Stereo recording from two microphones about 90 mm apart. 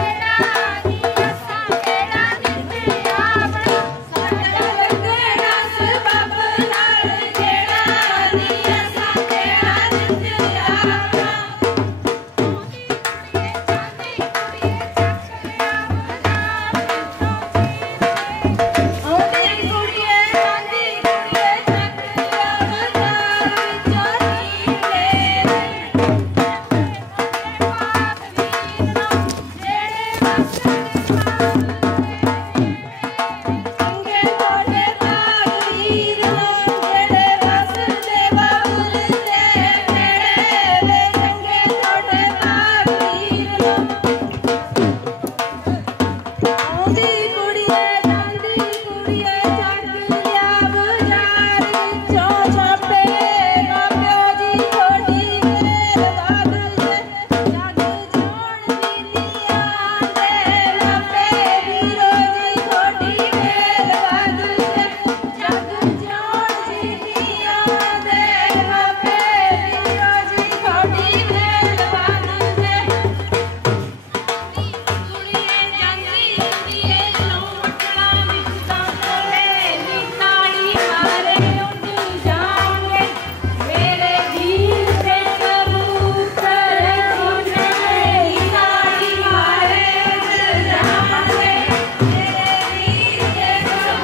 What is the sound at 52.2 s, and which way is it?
Music, 30° left (ahead or behind).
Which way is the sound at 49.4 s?
30° left (ahead or behind).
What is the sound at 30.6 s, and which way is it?
Music, 45° left (ahead or behind).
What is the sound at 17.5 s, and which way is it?
Music, centre (ahead or behind).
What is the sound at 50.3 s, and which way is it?
Tabla, 40° left (ahead or behind).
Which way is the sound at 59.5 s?
30° left (ahead or behind).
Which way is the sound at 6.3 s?
45° left (ahead or behind).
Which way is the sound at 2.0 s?
5° left (ahead or behind).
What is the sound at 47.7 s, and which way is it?
Music, 45° left (ahead or behind).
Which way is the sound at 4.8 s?
50° left (ahead or behind).